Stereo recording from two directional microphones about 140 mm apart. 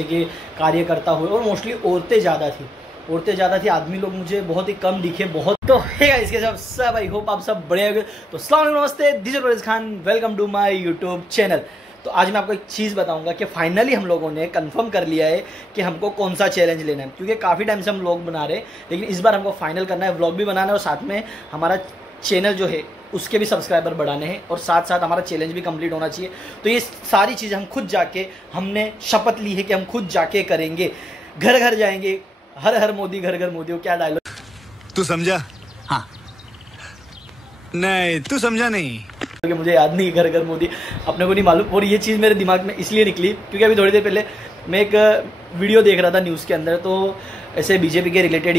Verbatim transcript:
के कार्यकर्ता हुए और मोस्टली औरतें ज़्यादा थी औरतें ज़्यादा थी आदमी लोग मुझे बहुत ही कम दिखे बहुत। तो हे गाइस इसके सब सब आई होप आप सब बढ़िया होंगे। तो अस्सलाम वालेकुम, नमस्ते, this is Parvez Khan, welcome to my YouTube channel. तो आज मैं आपको एक चीज़ बताऊंगा कि फाइनली हम लोगों ने कंफर्म कर लिया है कि हमको कौन सा चैलेंज लेना है, क्योंकि काफ़ी टाइम से हम व्लॉग बना रहे हैं लेकिन इस बार हमको फाइनल करना है, व्लॉग भी बनाना है और साथ में हमारा चैनल जो है उसके भी सब्सक्राइबर बढ़ाने हैं और साथ साथ हमारा चैलेंज भी कंप्लीट होना चाहिए। तो ये सारी चीज़ें हम खुद जाके हमने शपथ ली है कि हम खुद जाके करेंगे, घर घर जाएंगे, हर हर मोदी घर घर मोदी। क्या डायलॉग तू समझा? हाँ नहीं तू समझा नहीं, क्योंकि मुझे याद नहीं घर घर मोदी, अपने को नहीं मालूम। और ये चीज़ मेरे दिमाग में इसलिए निकली क्योंकि अभी थोड़ी देर पहले मैं एक वीडियो देख रहा था न्यूज़ के अंदर, तो ऐसे बीजेपी के रिलेटेड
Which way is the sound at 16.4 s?
Centre (ahead or behind).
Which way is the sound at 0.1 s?
Centre (ahead or behind).